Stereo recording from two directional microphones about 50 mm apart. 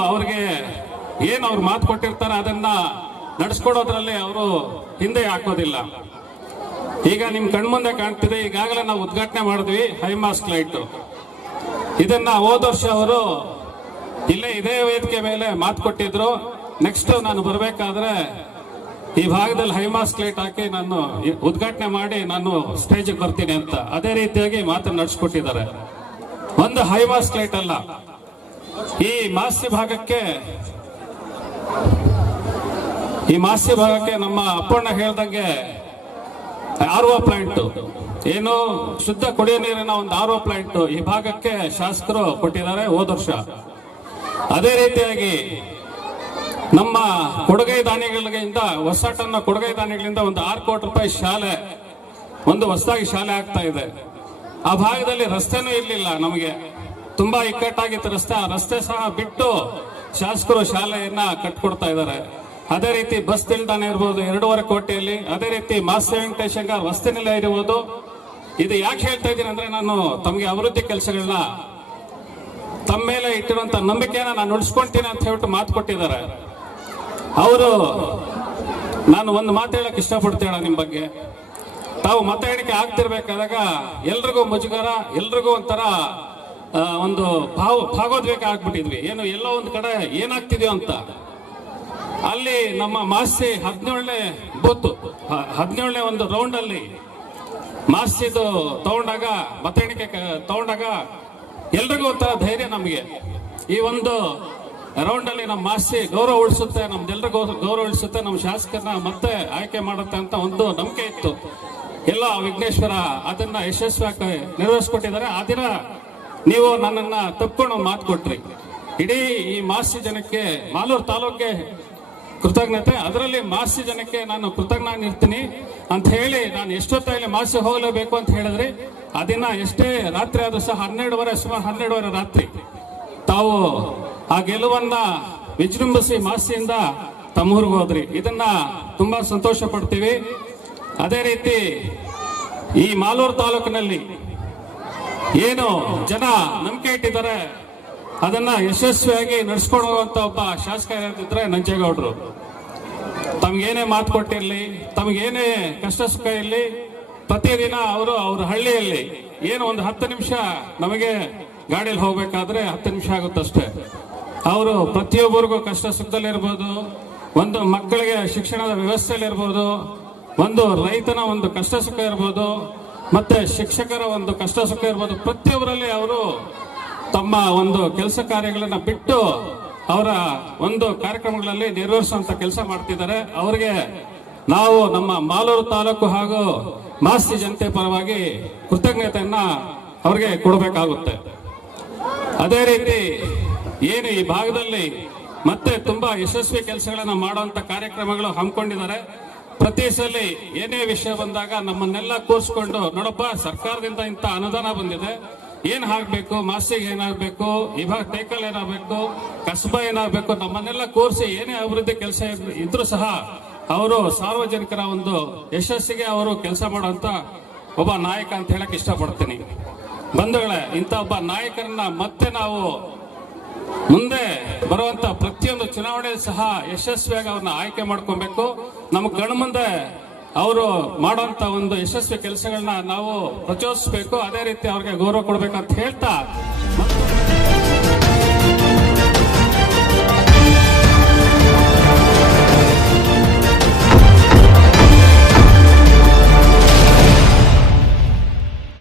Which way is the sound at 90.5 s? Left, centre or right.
Right.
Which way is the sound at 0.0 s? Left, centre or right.
Right.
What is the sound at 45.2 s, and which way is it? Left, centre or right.
A man's voice, right.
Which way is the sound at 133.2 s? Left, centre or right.
Right.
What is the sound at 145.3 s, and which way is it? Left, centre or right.
A man's voice, right.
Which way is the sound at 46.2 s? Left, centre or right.
Centre.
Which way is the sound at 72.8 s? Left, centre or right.
Right.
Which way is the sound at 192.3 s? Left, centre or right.
Right.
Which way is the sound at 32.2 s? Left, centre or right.
Centre.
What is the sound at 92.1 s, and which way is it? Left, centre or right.
A man's voice, right.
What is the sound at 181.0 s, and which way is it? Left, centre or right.
A man's voice, right.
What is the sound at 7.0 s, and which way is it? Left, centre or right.
A man's voice, right.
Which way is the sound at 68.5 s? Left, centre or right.
Right.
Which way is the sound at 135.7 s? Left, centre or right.
Right.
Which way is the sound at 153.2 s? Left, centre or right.
Right.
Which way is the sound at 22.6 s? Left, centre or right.
Right.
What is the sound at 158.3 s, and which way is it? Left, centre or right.
A man's voice, right.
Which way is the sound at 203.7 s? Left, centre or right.
Right.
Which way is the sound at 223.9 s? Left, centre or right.
Right.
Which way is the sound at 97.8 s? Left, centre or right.
Right.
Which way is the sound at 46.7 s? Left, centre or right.
Right.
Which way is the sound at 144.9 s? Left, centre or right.
Centre.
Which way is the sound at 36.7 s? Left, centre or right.
Right.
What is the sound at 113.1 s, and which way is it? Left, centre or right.
A man's voice, right.